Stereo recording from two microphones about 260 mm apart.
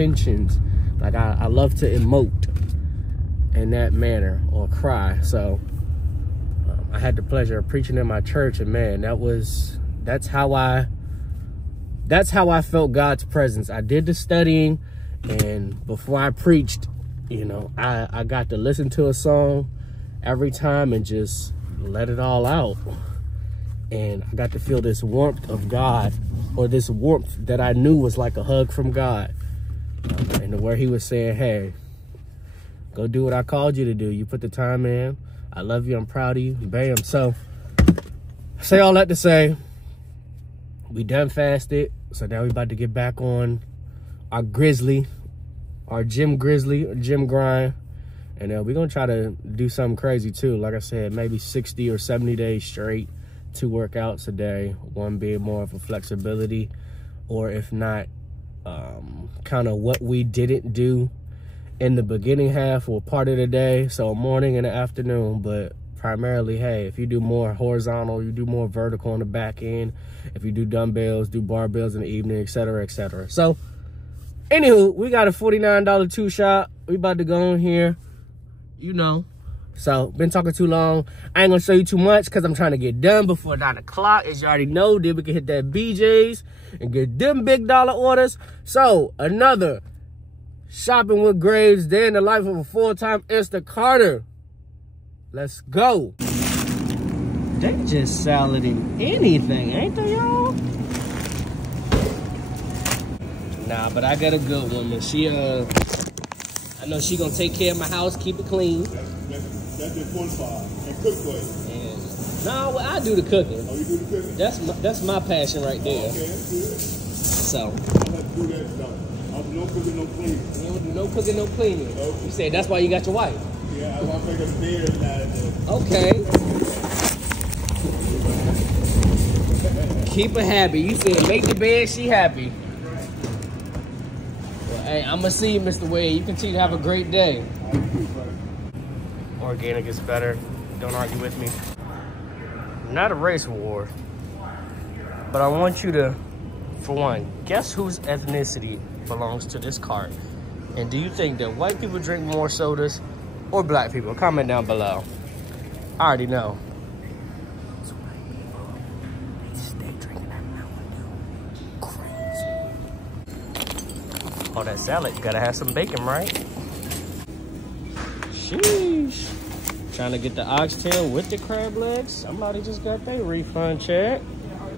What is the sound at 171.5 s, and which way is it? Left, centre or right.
Speech, centre.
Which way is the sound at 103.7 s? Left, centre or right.
Centre.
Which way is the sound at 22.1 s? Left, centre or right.
Centre.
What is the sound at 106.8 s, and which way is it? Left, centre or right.
Speech, centre.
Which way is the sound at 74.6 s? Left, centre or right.
Centre.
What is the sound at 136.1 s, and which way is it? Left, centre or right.
Speech, centre.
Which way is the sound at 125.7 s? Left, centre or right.
Centre.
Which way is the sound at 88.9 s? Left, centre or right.
Centre.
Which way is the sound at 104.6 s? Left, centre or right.
Centre.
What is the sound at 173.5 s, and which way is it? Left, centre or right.
Speech, left.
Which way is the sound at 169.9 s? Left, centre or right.
Centre.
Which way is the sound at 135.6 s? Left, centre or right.
Left.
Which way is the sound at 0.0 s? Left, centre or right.
Centre.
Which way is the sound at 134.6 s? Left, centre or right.
Centre.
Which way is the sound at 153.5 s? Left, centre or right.
Centre.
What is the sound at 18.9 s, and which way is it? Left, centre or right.
Speech, centre.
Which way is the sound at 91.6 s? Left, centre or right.
Centre.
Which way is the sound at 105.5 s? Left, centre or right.
Centre.